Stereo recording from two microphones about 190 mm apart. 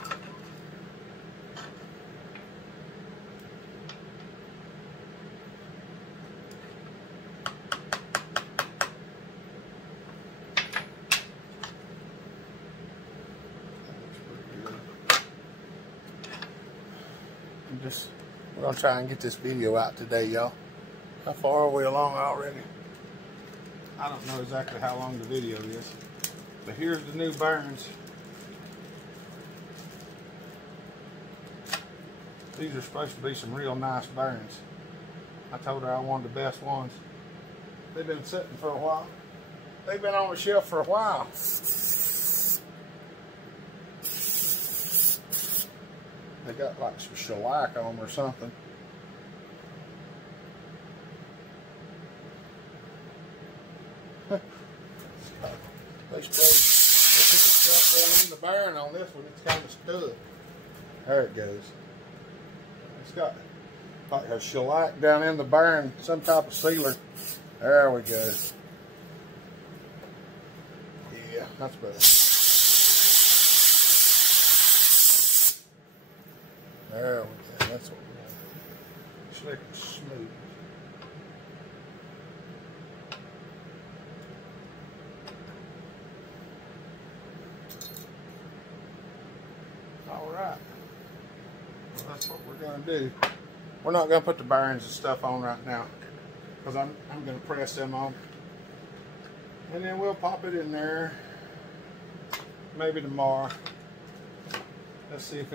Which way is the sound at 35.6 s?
10° right (ahead or behind).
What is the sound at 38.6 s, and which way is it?
Speech, 20° right (ahead or behind).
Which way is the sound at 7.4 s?
10° left (ahead or behind).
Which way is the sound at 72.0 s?
Centre (ahead or behind).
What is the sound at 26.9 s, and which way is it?
A man's voice, 10° right (ahead or behind).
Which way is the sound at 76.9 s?
25° right (ahead or behind).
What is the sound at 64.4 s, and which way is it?
Speech, 20° right (ahead or behind).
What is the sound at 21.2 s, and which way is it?
A man's voice, 25° right (ahead or behind).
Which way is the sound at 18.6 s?
20° right (ahead or behind).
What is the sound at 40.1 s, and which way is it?
A man's voice, 15° right (ahead or behind).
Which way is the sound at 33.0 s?
10° right (ahead or behind).